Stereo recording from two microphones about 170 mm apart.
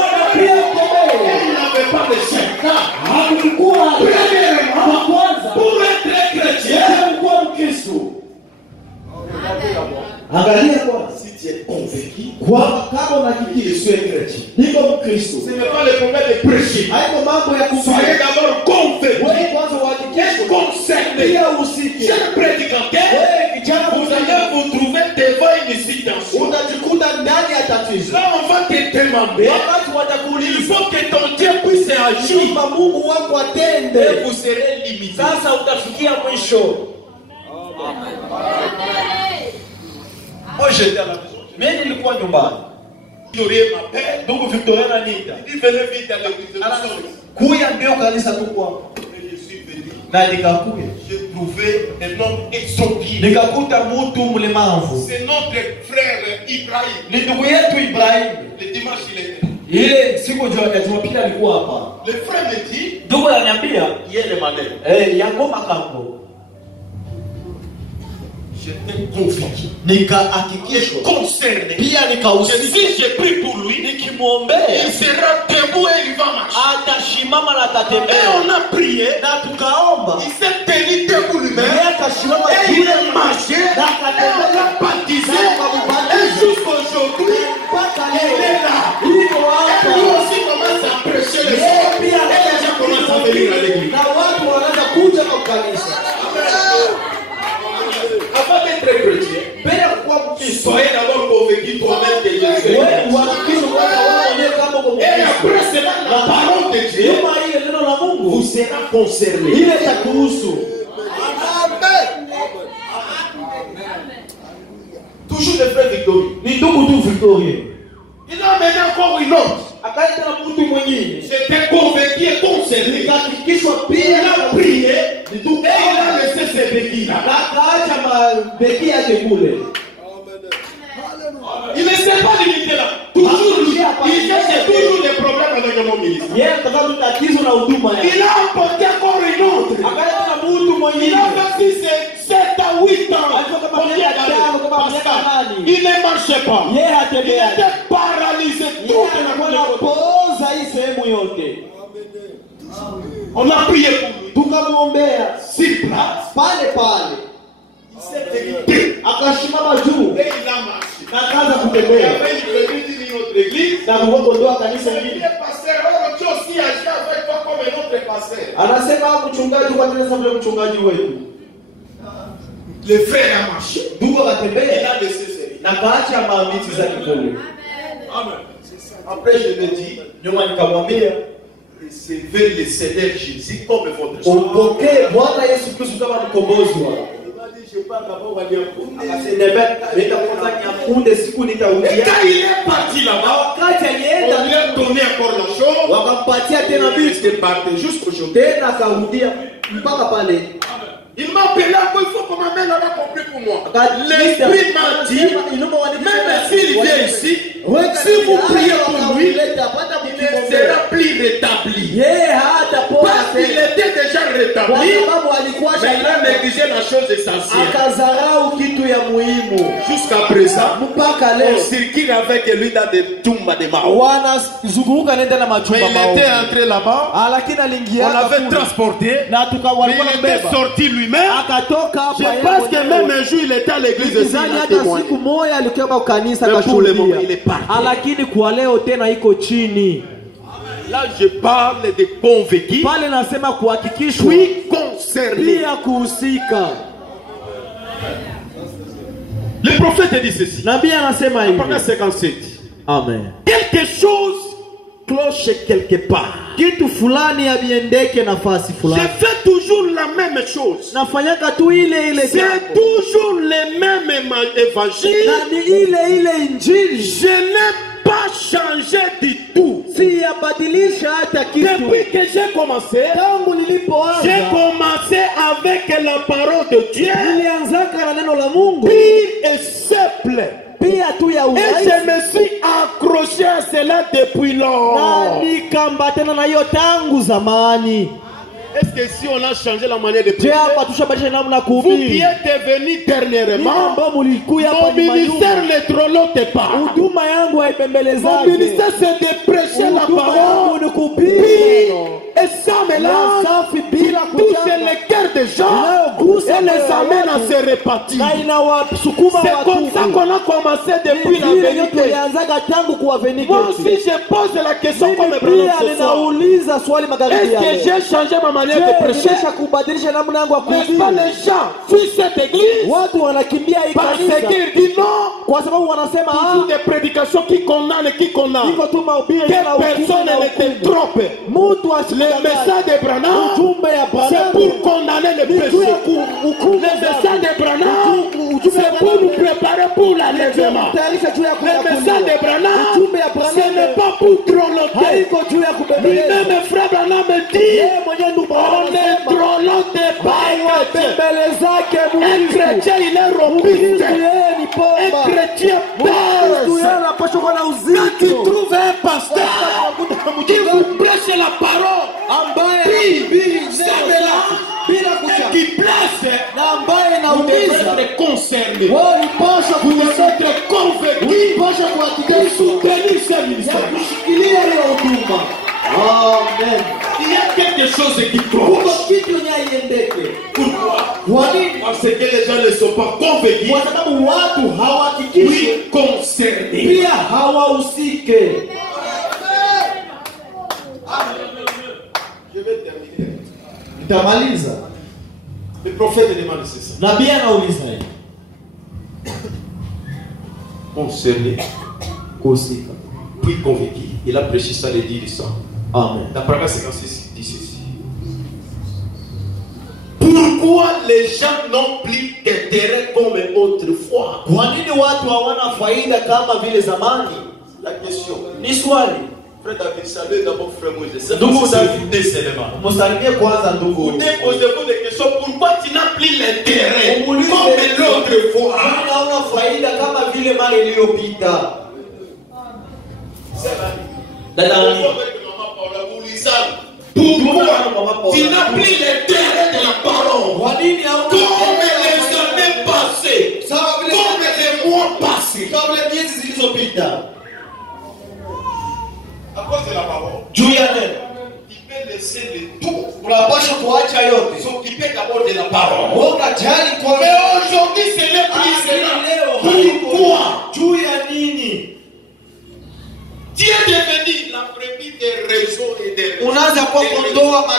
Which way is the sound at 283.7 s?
10° left (ahead or behind).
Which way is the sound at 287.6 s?
15° left (ahead or behind).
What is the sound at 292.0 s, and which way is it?
A man's voice, 15° left (ahead or behind).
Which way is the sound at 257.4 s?
5° right (ahead or behind).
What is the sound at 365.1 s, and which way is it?
Music, 50° right (ahead or behind).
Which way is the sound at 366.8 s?
40° right (ahead or behind).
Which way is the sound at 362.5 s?
35° right (ahead or behind).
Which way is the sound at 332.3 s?
50° left (ahead or behind).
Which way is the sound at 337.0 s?
60° left (ahead or behind).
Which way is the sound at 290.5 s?
35° left (ahead or behind).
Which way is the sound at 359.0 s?
25° right (ahead or behind).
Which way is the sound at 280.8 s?
15° left (ahead or behind).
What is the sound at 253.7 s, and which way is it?
A man's voice, 10° right (ahead or behind).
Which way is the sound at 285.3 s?
15° left (ahead or behind).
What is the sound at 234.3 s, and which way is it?
A man's voice, 20° left (ahead or behind).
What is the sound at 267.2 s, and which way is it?
Music, 20° left (ahead or behind).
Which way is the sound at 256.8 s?
5° right (ahead or behind).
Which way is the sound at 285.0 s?
35° left (ahead or behind).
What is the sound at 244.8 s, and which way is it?
Music, 15° left (ahead or behind).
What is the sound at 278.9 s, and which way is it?
Speech, 45° left (ahead or behind).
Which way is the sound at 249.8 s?
5° right (ahead or behind).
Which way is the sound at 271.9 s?
10° left (ahead or behind).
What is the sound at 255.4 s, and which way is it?
Speech, 25° right (ahead or behind).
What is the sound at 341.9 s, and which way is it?
Speech, 65° left (ahead or behind).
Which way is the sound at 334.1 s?
55° left (ahead or behind).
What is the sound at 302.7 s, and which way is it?
Speech, 35° left (ahead or behind).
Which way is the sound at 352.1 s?
60° left (ahead or behind).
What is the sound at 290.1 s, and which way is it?
A man's voice, 15° left (ahead or behind).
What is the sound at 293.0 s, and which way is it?
Speech, 35° left (ahead or behind).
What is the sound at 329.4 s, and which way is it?
A man's voice, 40° left (ahead or behind).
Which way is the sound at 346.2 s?
65° left (ahead or behind).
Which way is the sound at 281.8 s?
15° left (ahead or behind).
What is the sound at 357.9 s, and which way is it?
Music, 15° left (ahead or behind).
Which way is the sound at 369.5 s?
30° right (ahead or behind).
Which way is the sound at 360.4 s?
60° right (ahead or behind).